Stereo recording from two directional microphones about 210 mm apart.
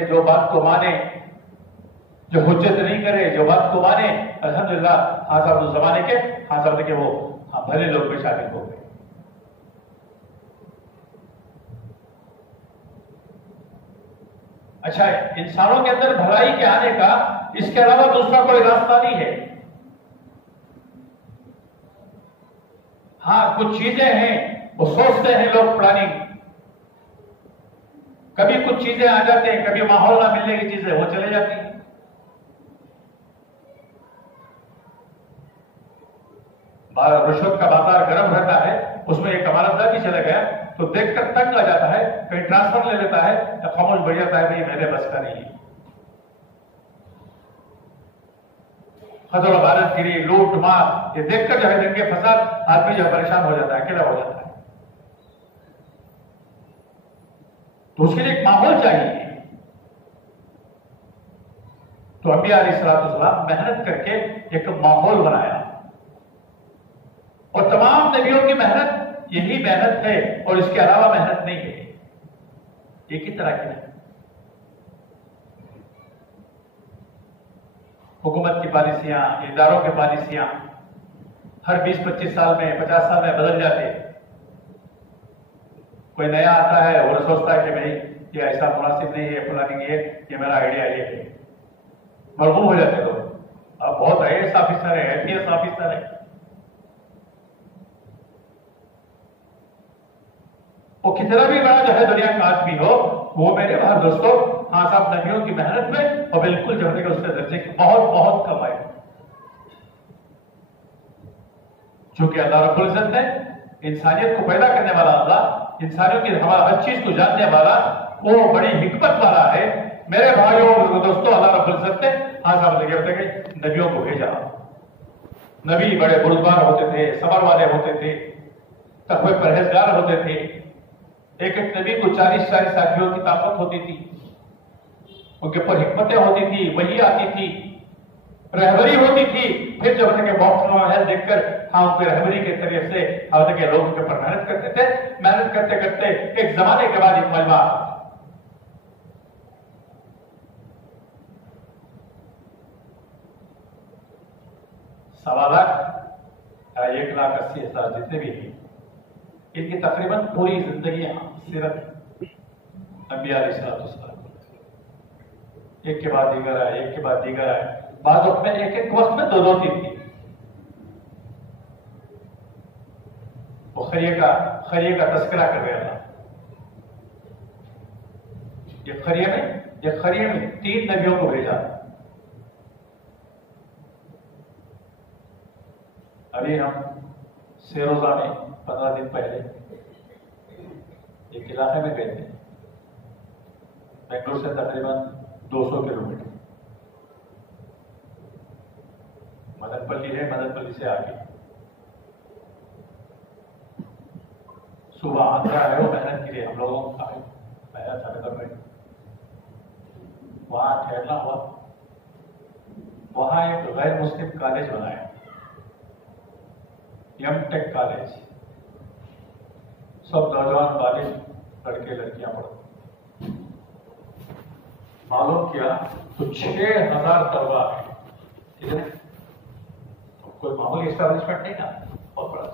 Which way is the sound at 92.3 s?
45° left (ahead or behind).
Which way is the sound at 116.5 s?
45° left (ahead or behind).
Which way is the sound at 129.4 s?
50° left (ahead or behind).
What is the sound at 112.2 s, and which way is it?
A man's voice, 45° left (ahead or behind).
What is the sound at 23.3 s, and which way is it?
A man's voice, 45° left (ahead or behind).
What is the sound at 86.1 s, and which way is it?
A man's voice, 45° left (ahead or behind).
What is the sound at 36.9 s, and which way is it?
A man's voice, 45° left (ahead or behind).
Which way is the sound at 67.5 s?
45° left (ahead or behind).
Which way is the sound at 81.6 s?
45° left (ahead or behind).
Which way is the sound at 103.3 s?
45° left (ahead or behind).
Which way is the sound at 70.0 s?
45° left (ahead or behind).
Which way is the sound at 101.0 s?
45° left (ahead or behind).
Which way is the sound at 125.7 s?
45° left (ahead or behind).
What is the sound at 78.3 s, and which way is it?
A man's voice, 45° left (ahead or behind).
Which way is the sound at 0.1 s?
45° left (ahead or behind).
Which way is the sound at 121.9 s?
45° left (ahead or behind).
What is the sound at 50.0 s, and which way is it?
A man's voice, 45° left (ahead or behind).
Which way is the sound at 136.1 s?
45° left (ahead or behind).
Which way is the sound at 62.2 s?
45° left (ahead or behind).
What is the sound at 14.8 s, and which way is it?
A man's voice, 50° left (ahead or behind).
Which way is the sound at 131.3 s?
50° left (ahead or behind).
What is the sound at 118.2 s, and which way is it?
A man's voice, 45° left (ahead or behind).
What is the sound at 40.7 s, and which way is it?
A man's voice, 45° left (ahead or behind).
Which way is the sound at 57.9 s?
45° left (ahead or behind).